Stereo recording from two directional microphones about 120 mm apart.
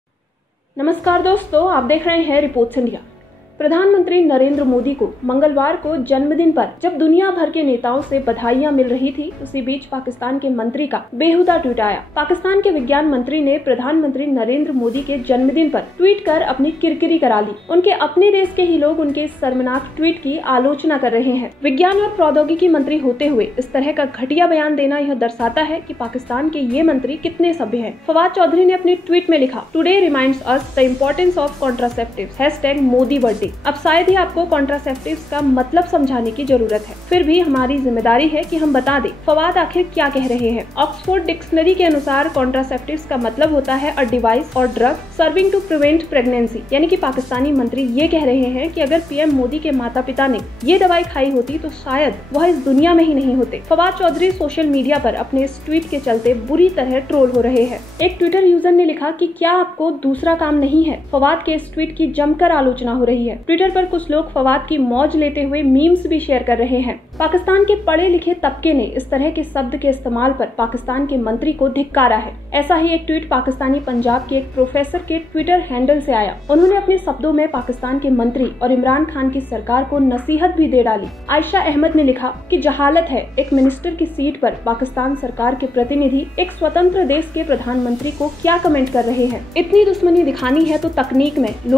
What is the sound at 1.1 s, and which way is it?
A woman's voice, 15° left (ahead or behind).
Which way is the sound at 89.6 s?
Centre (ahead or behind).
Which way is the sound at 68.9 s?
15° left (ahead or behind).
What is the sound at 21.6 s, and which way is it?
A woman's voice, 10° left (ahead or behind).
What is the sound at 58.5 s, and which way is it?
A woman's voice, 15° left (ahead or behind).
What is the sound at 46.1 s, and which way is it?
A woman's voice, 10° left (ahead or behind).